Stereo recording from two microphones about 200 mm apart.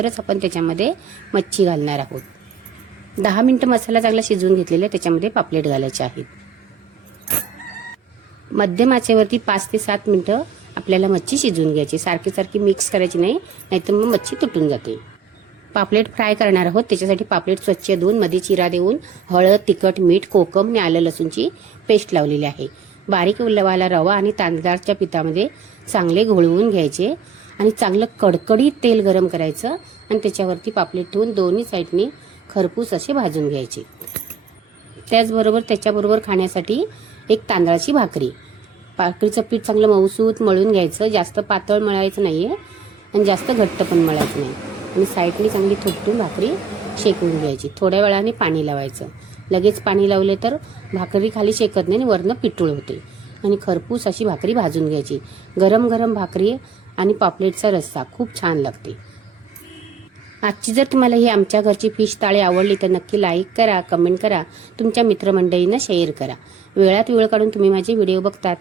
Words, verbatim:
तरच आपण त्याच्यामध्ये मच्छी घालणार आहोत. दहा मिनिटं मसाला चांगला शिजवून घेतलेला आहे. त्याच्यामध्ये पापलेट घालायचे आहेत. मध्यम आचेवरती पाच ते सात मिनिटं आपल्याला मच्छी शिजवून घ्यायची. सारखी सारखी मिक्स करायची नाही, नाहीतर मग मच्छी तुटून जाते. पापलेट फ्राय करणार आहोत. त्याच्यासाठी पापलेट स्वच्छ धुवून मध्ये चिरा देऊन हळद, तिखट, मीठ, कोकम आणि आलं लसूणची पेस्ट लावलेली आहे. बारीक वाला रवा आणि तांदळाच्या पिठामध्ये चांगले घोळवून घ्यायचे आणि चांगलं कडकडीत तेल गरम करायचं आणि त्याच्यावरती पापलेट ठेवून दोन्ही साईडनी खरपूस असे भाजून घ्यायचे. त्याचबरोबर त्याच्याबरोबर खाण्यासाठी एक तांदळाची भाकरी. भाकरीचं पीठ चांगलं मऊसूत मळून घ्यायचं. जास्त पातळ मळायचं नाहीये आणि जास्त घट्ट पण मळायचं नाही. आणि साईडनी चांगली थोपटून भाकरी शेकवून घ्यायची. थोड्या वेळाने पाणी लावायचं. लगेच पाणी लावले तर भाकरी खाली शेकत नाही आणि वरनं पिठूळ होते. आणि खरपूस अशी भाकरी भाजून घ्यायची. गरम गरम भाकरी आणि पापलेटचा रस्सा खूप छान लागते. आजची जर तुम्हाला ही आमच्या घरची फिश थाळी आवडली तर नक्की लाईक करा, कमेंट करा, तुमच्या मित्रमंडळींना शेअर करा. वेळात वेळ काढून तुम्ही माझे व्हिडिओ बघता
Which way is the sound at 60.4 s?
35° right (ahead or behind).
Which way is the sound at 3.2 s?
40° right (ahead or behind).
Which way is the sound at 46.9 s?
30° right (ahead or behind).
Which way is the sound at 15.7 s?
45° right (ahead or behind).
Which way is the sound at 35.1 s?
35° right (ahead or behind).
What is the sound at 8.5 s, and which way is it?
A woman's voice, 40° right (ahead or behind).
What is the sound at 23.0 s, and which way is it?
A woman's voice, 35° right (ahead or behind).